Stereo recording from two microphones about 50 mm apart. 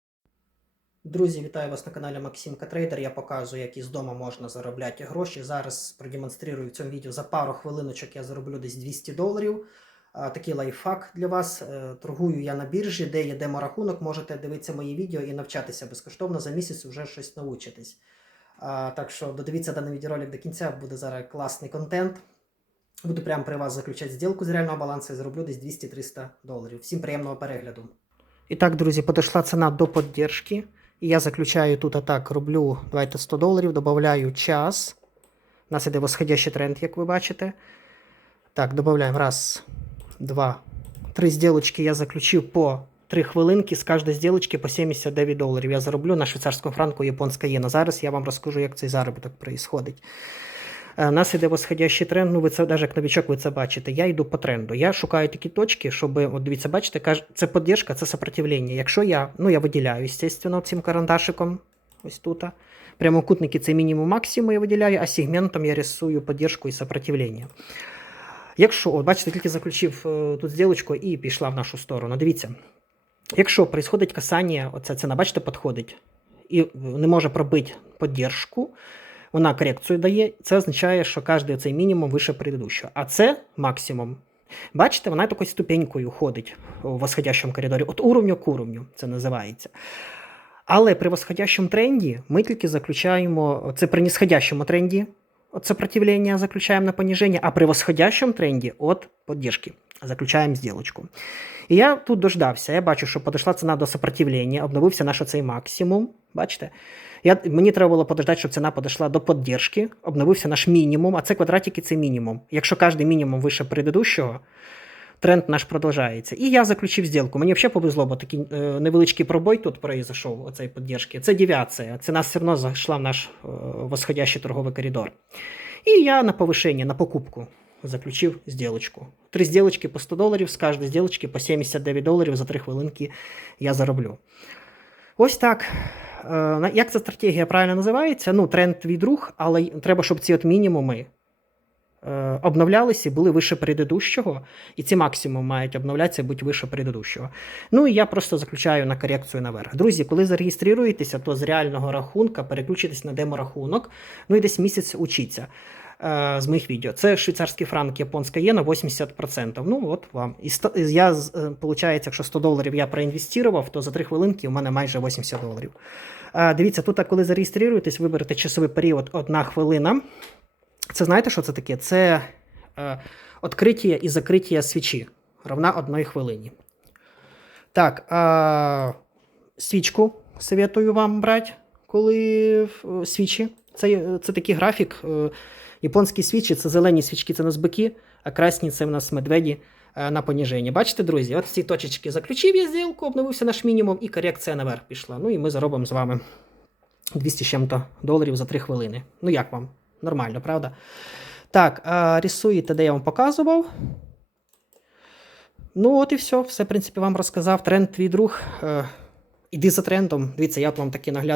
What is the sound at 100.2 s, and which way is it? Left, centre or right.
Speech, right.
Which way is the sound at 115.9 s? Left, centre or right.
Right.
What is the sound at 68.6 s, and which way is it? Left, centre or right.
Speech, right.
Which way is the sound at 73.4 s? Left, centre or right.
Right.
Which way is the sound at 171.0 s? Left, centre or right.
Right.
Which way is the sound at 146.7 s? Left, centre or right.
Right.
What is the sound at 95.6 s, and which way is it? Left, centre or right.
Speech, right.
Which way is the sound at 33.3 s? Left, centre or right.
Right.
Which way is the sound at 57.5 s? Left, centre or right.
Right.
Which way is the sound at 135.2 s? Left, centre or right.
Right.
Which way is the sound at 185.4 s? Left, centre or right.
Left.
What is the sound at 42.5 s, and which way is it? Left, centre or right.
Speech, right.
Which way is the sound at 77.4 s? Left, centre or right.
Right.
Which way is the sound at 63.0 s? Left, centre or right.
Centre.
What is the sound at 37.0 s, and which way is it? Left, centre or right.
Speech, right.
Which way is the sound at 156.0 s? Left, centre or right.
Right.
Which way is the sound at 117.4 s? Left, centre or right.
Right.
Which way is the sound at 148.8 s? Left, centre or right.
Right.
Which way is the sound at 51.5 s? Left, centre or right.
Right.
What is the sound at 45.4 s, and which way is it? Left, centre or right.
Speech, right.